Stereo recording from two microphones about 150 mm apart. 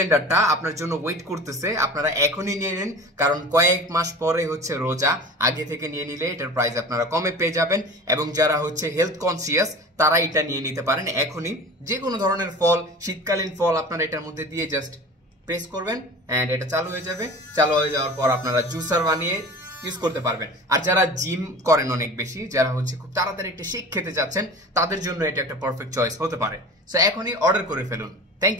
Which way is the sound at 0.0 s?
20° right (ahead or behind).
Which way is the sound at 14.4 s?
20° right (ahead or behind).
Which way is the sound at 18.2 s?
25° right (ahead or behind).